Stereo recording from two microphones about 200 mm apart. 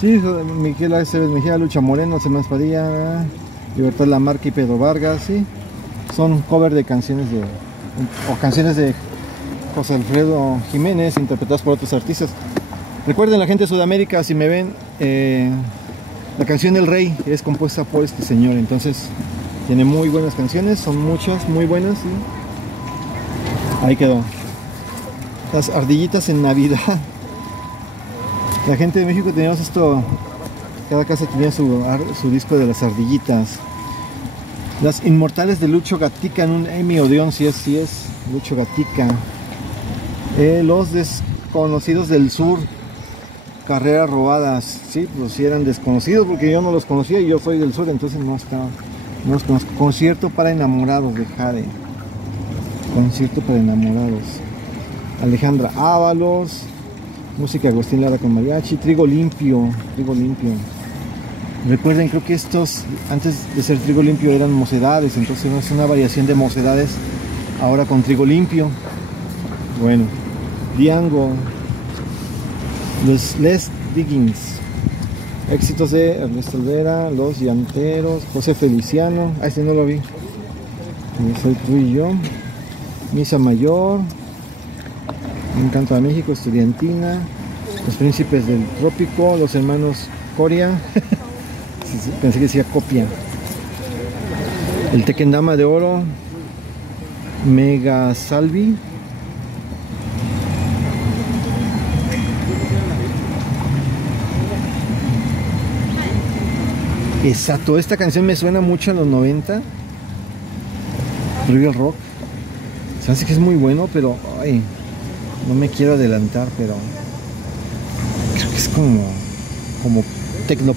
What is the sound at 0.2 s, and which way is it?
Speech, 35° right (ahead or behind).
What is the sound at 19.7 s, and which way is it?
Speech, 30° right (ahead or behind).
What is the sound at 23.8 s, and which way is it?
Speech, 35° right (ahead or behind).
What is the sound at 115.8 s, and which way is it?
Speech, 60° right (ahead or behind).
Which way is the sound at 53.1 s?
50° right (ahead or behind).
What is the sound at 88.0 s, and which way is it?
Speech, 50° right (ahead or behind).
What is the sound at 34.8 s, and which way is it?
Speech, 40° right (ahead or behind).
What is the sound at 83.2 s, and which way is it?
Speech, 40° right (ahead or behind).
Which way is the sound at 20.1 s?
40° right (ahead or behind).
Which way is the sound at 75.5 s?
45° right (ahead or behind).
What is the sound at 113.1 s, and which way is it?
Speech, 50° right (ahead or behind).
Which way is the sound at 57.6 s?
40° right (ahead or behind).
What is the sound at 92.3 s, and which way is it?
Speech, 50° right (ahead or behind).